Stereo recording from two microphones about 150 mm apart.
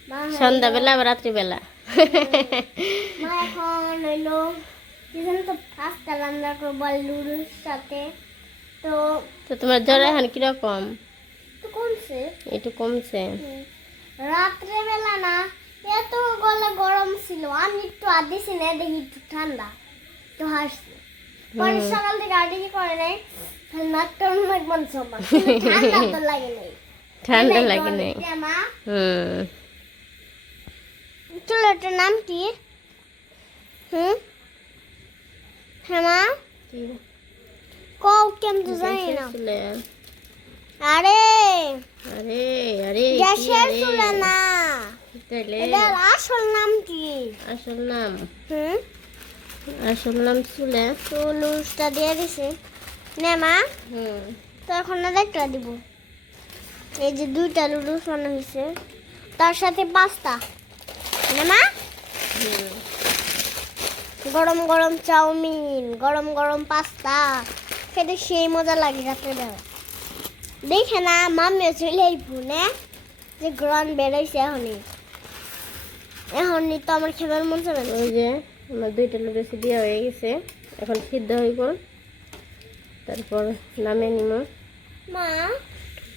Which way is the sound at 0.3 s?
5° left (ahead or behind).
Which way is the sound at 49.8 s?
90° left.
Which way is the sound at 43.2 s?
10° left (ahead or behind).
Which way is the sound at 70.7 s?
Centre (ahead or behind).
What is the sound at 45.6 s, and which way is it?
A child's voice, 20° left (ahead or behind).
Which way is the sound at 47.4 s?
90° left.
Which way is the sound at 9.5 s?
5° left (ahead or behind).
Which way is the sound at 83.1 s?
15° left (ahead or behind).